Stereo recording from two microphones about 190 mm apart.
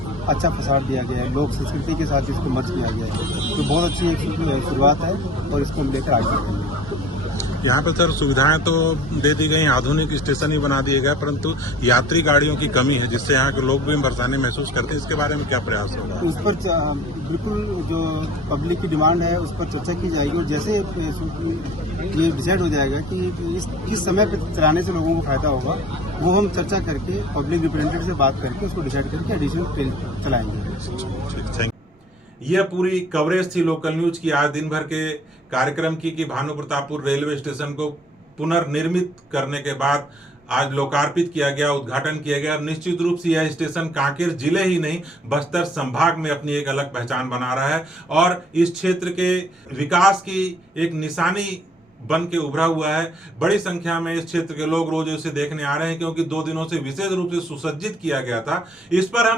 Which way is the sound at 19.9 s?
20° right (ahead or behind).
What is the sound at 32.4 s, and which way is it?
Speech, centre (ahead or behind).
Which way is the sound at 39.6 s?
5° right (ahead or behind).